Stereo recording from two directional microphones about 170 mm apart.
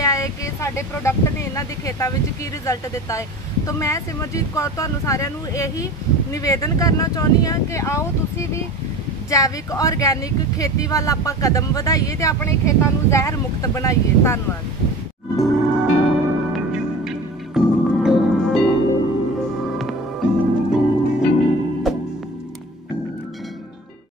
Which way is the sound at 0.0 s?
15° left (ahead or behind).